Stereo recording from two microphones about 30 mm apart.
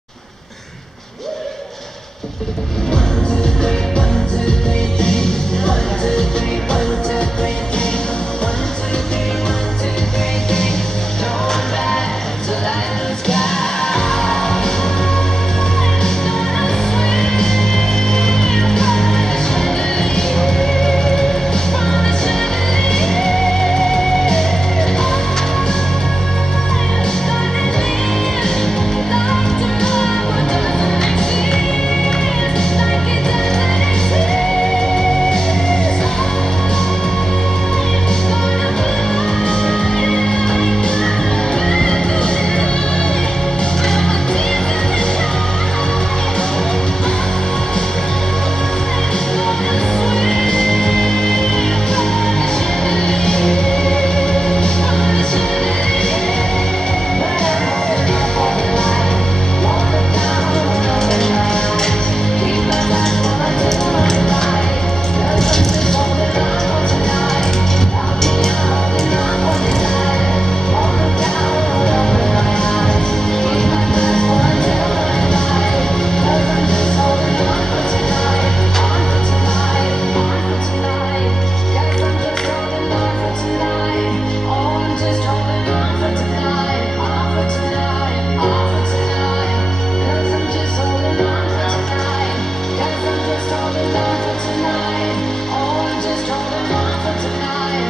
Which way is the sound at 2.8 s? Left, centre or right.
Left.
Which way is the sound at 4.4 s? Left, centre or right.
Left.